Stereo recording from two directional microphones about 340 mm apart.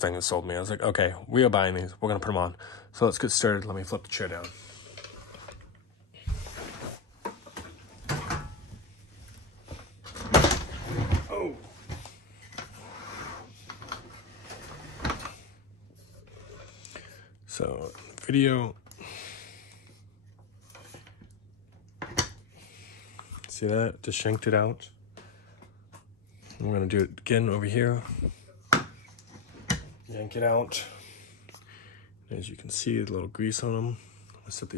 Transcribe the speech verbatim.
thing that sold me. I was like, okay, we are buying these. We're going to put them on. So let's get started. Let me flip the chair down. Oh. So, video. See that? Just shanked it out. I'm going to do it again over here. Yank it out. As you can see, a little grease on them. I'm gonna set the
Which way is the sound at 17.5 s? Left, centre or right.
Left.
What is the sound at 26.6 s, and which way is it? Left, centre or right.
Speech, left.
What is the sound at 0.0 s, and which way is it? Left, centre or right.
Speech, centre.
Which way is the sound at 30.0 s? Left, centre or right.
Left.